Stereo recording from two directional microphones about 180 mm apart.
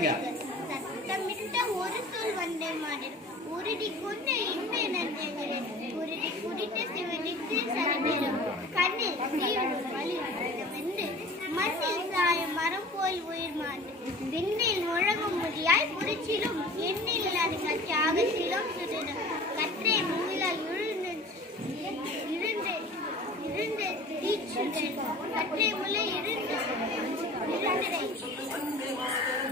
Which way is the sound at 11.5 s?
15° right (ahead or behind).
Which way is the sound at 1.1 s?
20° right (ahead or behind).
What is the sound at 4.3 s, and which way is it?
A woman's voice, 15° right (ahead or behind).